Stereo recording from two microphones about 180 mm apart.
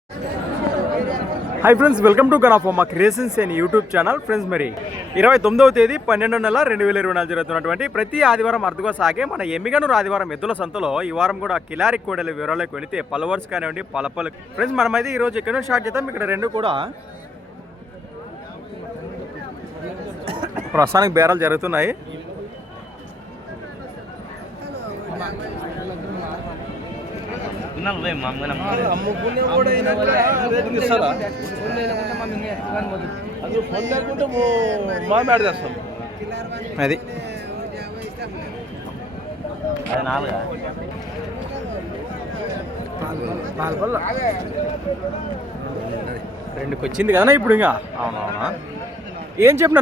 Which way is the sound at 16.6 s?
30° right (ahead or behind).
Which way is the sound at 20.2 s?
30° right (ahead or behind).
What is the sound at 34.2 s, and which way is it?
Speech, 90° right.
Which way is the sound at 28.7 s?
50° right (ahead or behind).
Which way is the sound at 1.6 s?
10° right (ahead or behind).